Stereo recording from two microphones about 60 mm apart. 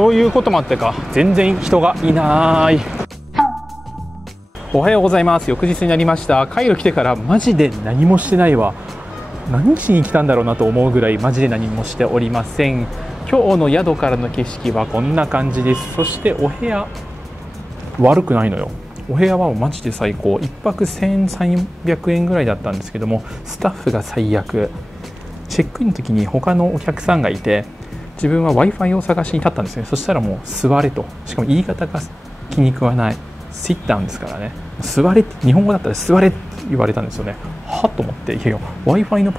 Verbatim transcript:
そういうこともあってか全然人がいない。おはようございます。翌日になりました。カイロ来てからマジで何もしてないわ。何しに来たんだろうなと思うぐらいマジで何もしておりません。今日の宿からの景色はこんな感じです。そしてお部屋悪くないのよ。お部屋はマジで最高。いっぱくせんさんびゃくえんぐらいだったんですけども、スタッフが最悪。チェックインの時に他のお客さんがいて、自分は Wi-Fi を探しに立ったんですね。そしたらもう座れと、しかも言い方が気に食わない、シッタウンですからね。座れって日本語だったら座れって言われたんですよね。はっと思って、いやいや Wi-Fi の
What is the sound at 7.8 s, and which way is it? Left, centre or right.
Speech, right.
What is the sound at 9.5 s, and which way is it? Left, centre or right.
Speech, right.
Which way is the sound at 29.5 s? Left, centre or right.
Centre.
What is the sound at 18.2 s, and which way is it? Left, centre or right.
Speech, right.